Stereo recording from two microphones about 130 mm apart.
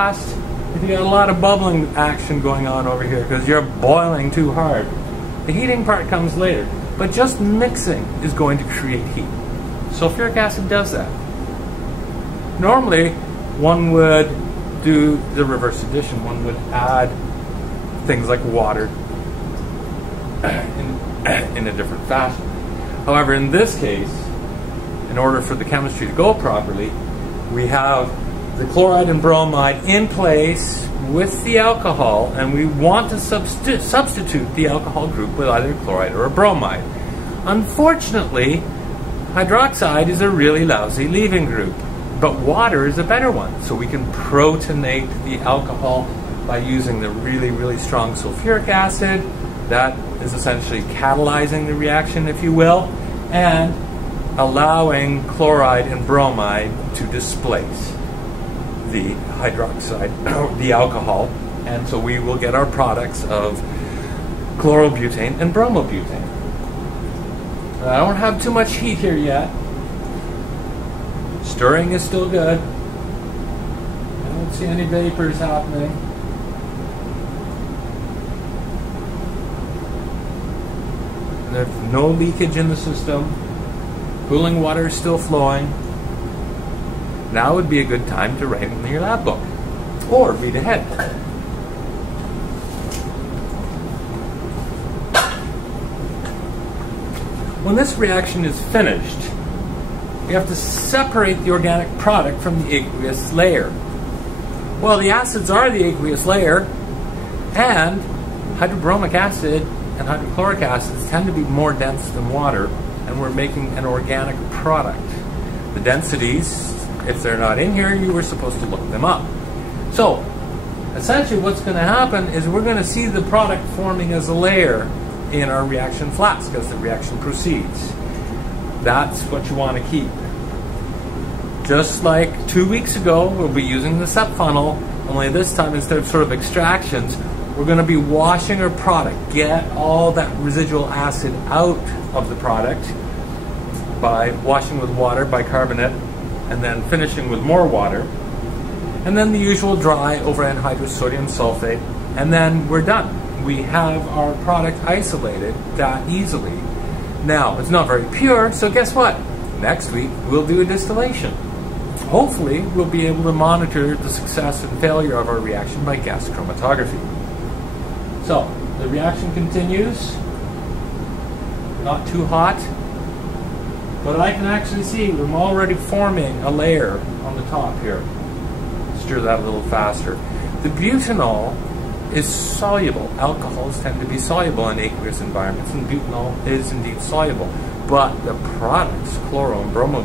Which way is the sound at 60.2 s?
15° left (ahead or behind).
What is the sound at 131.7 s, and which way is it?
A man's voice, 15° left (ahead or behind).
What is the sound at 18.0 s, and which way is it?
A man's voice, 20° left (ahead or behind).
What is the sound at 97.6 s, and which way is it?
Speech, 20° left (ahead or behind).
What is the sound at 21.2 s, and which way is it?
A woman's voice, 15° left (ahead or behind).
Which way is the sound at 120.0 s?
10° left (ahead or behind).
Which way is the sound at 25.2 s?
15° left (ahead or behind).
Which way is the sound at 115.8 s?
20° left (ahead or behind).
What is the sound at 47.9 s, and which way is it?
A man's voice, 20° left (ahead or behind).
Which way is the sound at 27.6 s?
25° left (ahead or behind).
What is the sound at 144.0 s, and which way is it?
Speech, 15° left (ahead or behind).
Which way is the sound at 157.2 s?
20° left (ahead or behind).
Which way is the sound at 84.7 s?
20° left (ahead or behind).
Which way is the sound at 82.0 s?
20° left (ahead or behind).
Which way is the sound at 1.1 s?
20° left (ahead or behind).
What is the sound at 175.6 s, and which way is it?
Speech, 15° left (ahead or behind).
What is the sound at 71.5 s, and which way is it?
Speech, 15° left (ahead or behind).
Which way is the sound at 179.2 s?
15° left (ahead or behind).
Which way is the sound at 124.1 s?
20° left (ahead or behind).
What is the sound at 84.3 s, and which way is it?
A man's voice, 5° left (ahead or behind).